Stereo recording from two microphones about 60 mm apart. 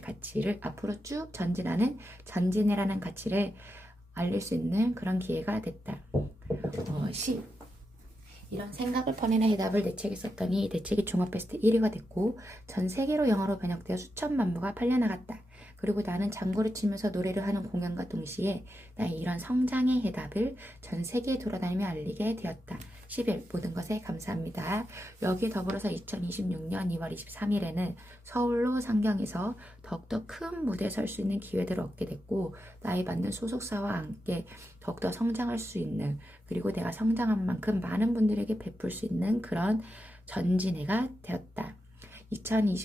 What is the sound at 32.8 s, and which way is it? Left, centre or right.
Speech, right.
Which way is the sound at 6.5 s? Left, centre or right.
Right.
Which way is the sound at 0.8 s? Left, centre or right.
Right.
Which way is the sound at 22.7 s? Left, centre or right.
Right.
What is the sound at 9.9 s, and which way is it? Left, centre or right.
Speech, centre.